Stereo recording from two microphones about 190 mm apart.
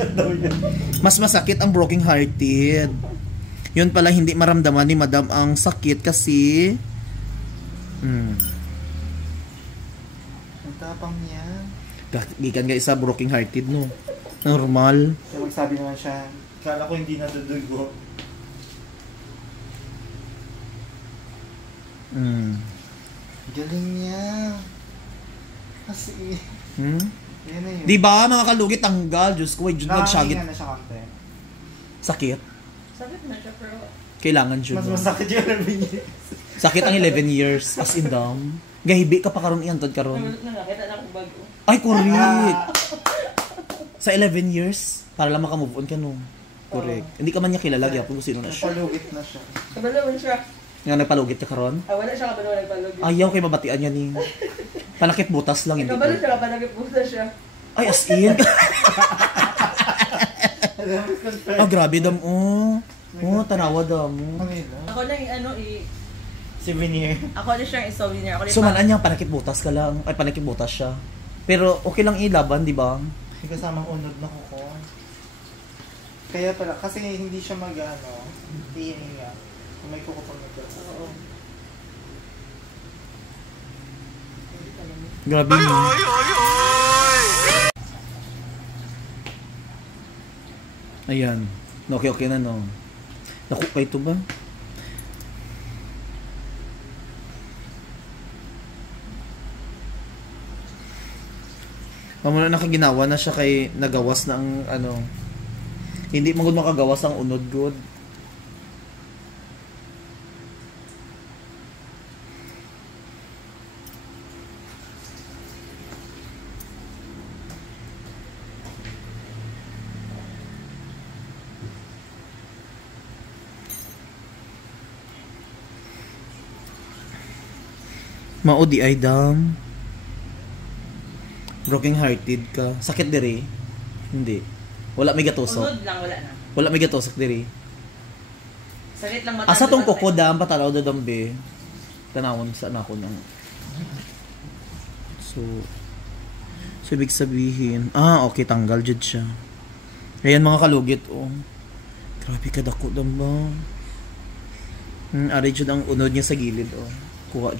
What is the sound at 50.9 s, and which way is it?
Speech, 40° left (ahead or behind).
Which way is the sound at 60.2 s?
45° left (ahead or behind).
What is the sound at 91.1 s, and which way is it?
Speech, 55° left (ahead or behind).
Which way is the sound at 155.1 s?
65° left (ahead or behind).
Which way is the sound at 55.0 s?
40° left (ahead or behind).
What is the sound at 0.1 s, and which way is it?
Speech, 25° right (ahead or behind).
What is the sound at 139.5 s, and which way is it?
Speech, 40° left (ahead or behind).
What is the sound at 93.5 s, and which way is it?
Speech, 45° left (ahead or behind).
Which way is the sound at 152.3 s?
55° left (ahead or behind).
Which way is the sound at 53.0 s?
40° left (ahead or behind).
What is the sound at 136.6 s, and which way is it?
A man's voice, 40° left (ahead or behind).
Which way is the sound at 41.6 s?
35° left (ahead or behind).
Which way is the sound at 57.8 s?
40° left (ahead or behind).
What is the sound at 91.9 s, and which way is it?
Speech, 40° left (ahead or behind).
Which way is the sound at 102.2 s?
50° left (ahead or behind).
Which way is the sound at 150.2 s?
55° left (ahead or behind).